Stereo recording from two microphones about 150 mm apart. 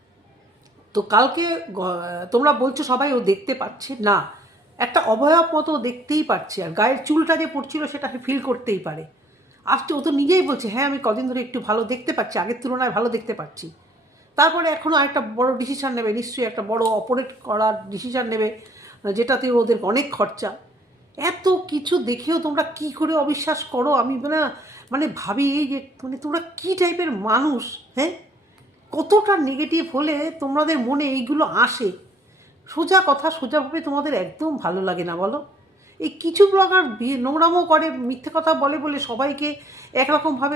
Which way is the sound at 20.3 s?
20° right (ahead or behind).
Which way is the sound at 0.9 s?
25° right (ahead or behind).